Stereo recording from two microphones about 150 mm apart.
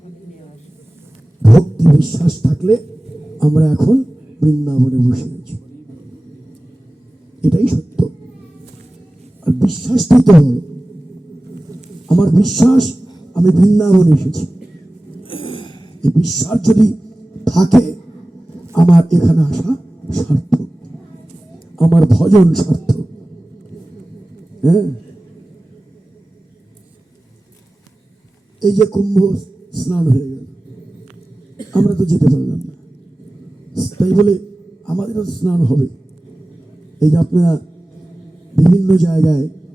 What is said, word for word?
ভক্তি বিশ্বাস থাকলে আমরা এখন বৃন্দাবনে বসে আছি, এটাই সত্য। আর বিশ্বাস দিতে হলো, আমার বিশ্বাস আমি বৃন্দাবনে এসেছি, এই বিশ্বাস যদি থাকে আমার এখানে আসা সার্থক, আমার ভজন সার্থক। হ্যাঁ, এই যে কুম্ভ স্নান হয়ে গেল, আমরা তো যেতে পারলাম না, তাই বলে আমাদেরও স্নান হবে। এই যে আপনারা বিভিন্ন জায়গায়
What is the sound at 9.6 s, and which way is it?
A man's voice, centre (ahead or behind).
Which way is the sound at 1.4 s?
Centre (ahead or behind).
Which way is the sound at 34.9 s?
5° left (ahead or behind).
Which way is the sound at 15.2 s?
35° left (ahead or behind).